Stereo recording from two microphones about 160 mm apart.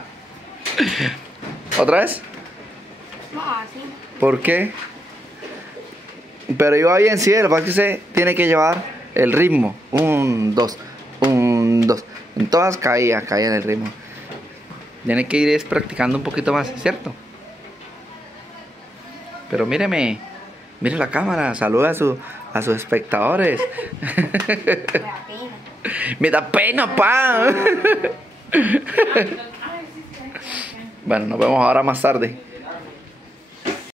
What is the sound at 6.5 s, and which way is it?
A man's voice, 15° right (ahead or behind).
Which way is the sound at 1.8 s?
10° right (ahead or behind).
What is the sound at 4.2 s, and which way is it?
Speech, 10° right (ahead or behind).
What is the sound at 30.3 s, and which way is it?
Speech, 10° right (ahead or behind).